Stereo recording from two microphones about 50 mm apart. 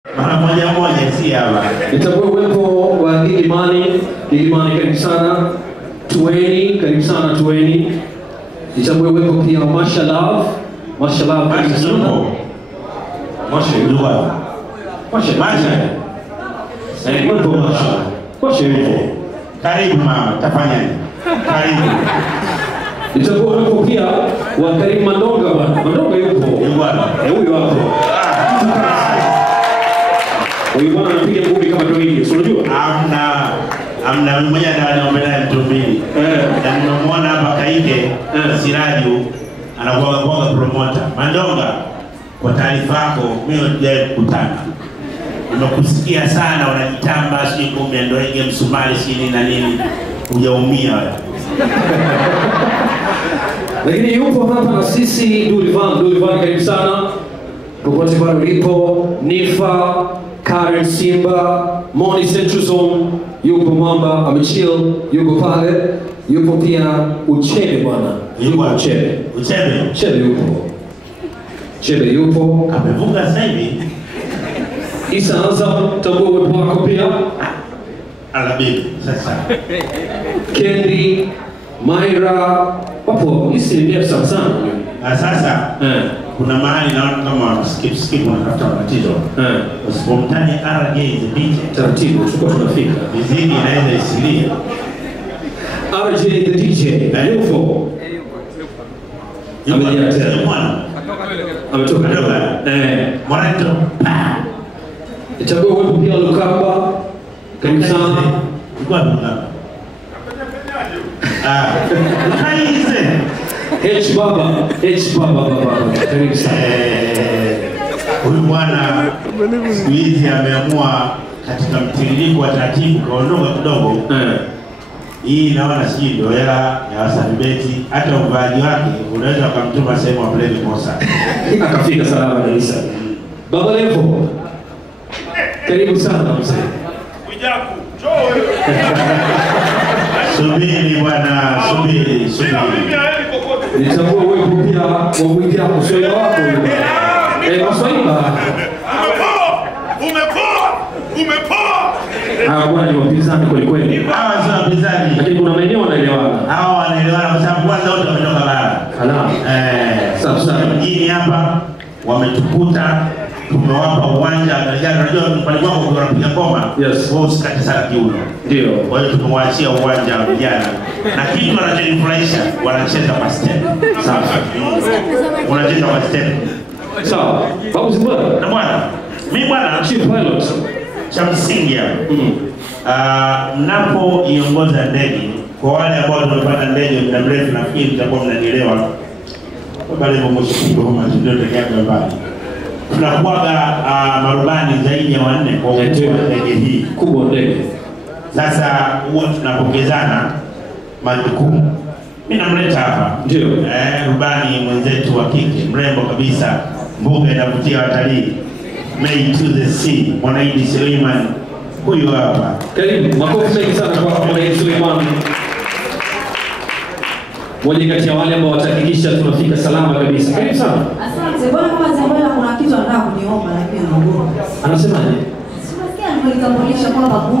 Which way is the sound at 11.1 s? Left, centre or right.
Centre.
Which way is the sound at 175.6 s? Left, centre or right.
Right.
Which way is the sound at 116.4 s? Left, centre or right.
Centre.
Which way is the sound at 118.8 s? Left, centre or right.
Centre.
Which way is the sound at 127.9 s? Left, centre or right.
Centre.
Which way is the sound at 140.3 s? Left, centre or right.
Right.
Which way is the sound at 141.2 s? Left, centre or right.
Centre.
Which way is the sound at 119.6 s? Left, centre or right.
Centre.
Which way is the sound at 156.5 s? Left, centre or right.
Right.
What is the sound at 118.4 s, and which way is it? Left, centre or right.
A man's voice, right.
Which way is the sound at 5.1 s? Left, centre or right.
Centre.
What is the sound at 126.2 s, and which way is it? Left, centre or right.
A man's voice, centre.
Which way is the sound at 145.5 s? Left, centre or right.
Centre.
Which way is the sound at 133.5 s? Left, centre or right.
Centre.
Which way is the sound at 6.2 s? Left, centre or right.
Centre.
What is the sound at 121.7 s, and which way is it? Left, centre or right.
A man's voice, right.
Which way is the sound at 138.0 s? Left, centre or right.
Centre.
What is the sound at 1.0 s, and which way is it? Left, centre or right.
A man's voice, centre.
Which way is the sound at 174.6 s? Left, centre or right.
Centre.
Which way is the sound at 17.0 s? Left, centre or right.
Right.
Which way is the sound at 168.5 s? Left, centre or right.
Right.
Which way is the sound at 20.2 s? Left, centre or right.
Right.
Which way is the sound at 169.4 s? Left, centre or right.
Centre.